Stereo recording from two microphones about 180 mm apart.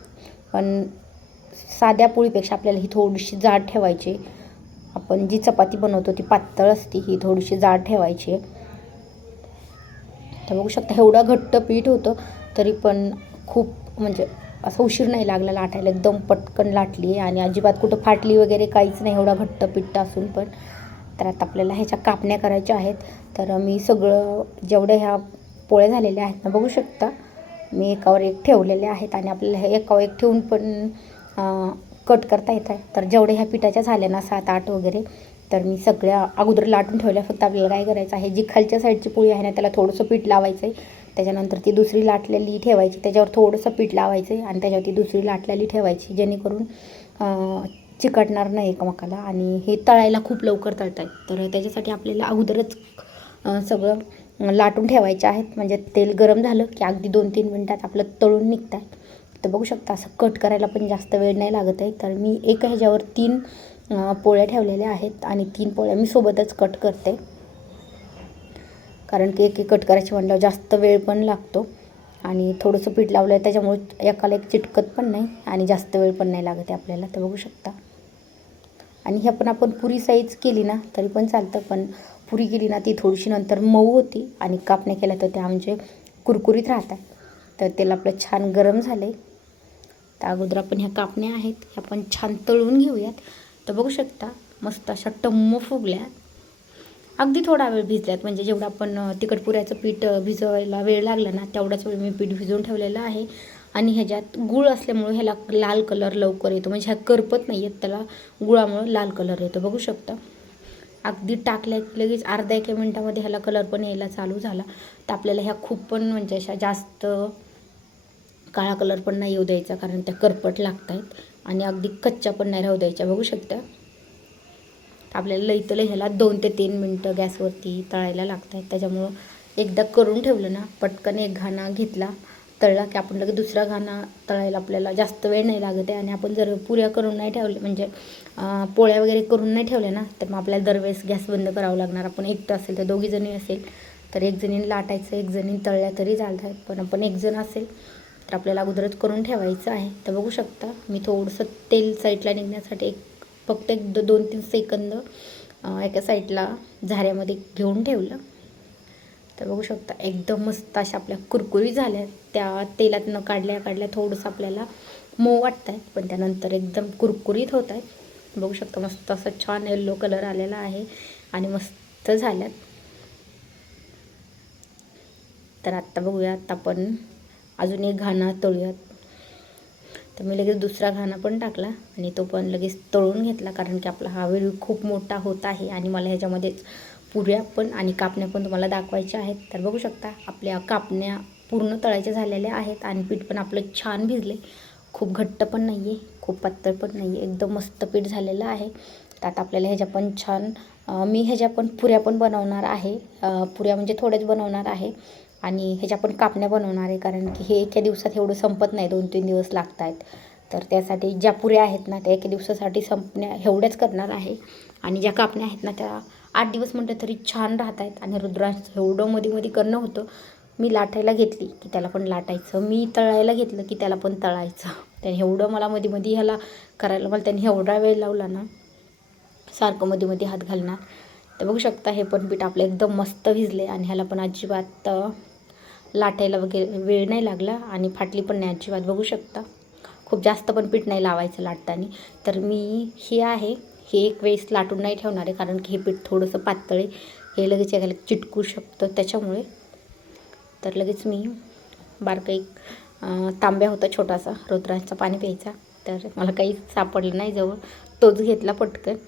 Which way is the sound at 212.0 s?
5° left (ahead or behind).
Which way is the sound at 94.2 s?
10° left (ahead or behind).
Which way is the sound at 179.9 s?
15° left (ahead or behind).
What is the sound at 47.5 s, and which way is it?
Speech, 10° left (ahead or behind).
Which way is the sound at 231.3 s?
10° left (ahead or behind).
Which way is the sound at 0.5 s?
5° left (ahead or behind).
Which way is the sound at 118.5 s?
15° left (ahead or behind).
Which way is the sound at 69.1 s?
15° left (ahead or behind).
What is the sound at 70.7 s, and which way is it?
Speech, 15° left (ahead or behind).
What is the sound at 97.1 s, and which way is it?
A woman's voice, 10° left (ahead or behind).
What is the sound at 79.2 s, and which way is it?
Speech, 15° left (ahead or behind).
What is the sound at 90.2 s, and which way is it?
Speech, 10° left (ahead or behind).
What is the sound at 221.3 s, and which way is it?
A woman's voice, 10° left (ahead or behind).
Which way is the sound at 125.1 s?
10° left (ahead or behind).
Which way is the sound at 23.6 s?
10° left (ahead or behind).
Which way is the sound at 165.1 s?
5° left (ahead or behind).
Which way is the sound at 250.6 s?
5° left (ahead or behind).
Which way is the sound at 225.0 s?
5° left (ahead or behind).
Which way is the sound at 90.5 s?
25° left (ahead or behind).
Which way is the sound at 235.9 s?
5° left (ahead or behind).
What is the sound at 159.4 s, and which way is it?
Speech, 15° left (ahead or behind).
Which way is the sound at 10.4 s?
10° left (ahead or behind).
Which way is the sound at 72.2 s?
15° left (ahead or behind).